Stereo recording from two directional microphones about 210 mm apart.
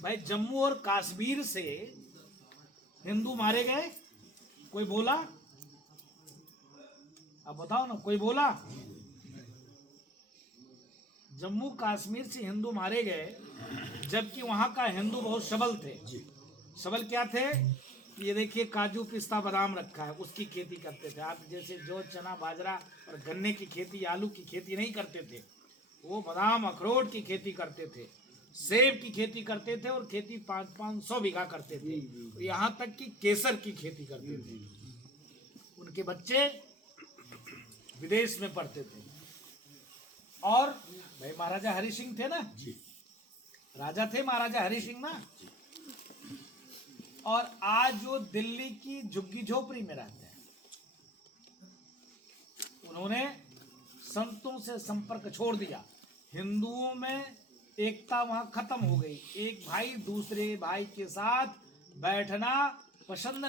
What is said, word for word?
भाई जम्मू और कश्मीर से हिंदू मारे गए, कोई बोला? अब बताओ ना, कोई बोला? जम्मू कश्मीर से हिंदू मारे गए, जबकि वहां का हिंदू बहुत सबल थे। सबल क्या थे? ये देखिए काजू पिस्ता बादाम रखा है, उसकी खेती करते थे। आप जैसे जो चना बाजरा और गन्ने की खेती, आलू की खेती नहीं करते थे, वो बादाम अखरोट की खेती करते थे, सेब की खेती करते थे, और खेती पाँच पाँच सौ बीघा करते थे। यहाँ तक कि केसर की खेती करते थे। उनके बच्चे विदेश में पढ़ते थे। और भाई महाराजा हरि सिंह थे ना, राजा थे महाराजा हरि सिंह ना। और आज वो दिल्ली की झुग्गी झोपड़ी में रहते हैं। उन्होंने संतों से संपर्क छोड़ दिया। हिंदुओं में एकता वहां खत्म हो गई। एक भाई दूसरे भाई के साथ बैठना पसंद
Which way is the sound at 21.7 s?
50° left (ahead or behind).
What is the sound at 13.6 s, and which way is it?
Speech, 35° left (ahead or behind).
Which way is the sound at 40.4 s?
15° left (ahead or behind).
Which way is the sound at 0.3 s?
15° left (ahead or behind).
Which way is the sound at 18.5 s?
10° left (ahead or behind).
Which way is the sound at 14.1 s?
10° left (ahead or behind).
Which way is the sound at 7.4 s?
15° left (ahead or behind).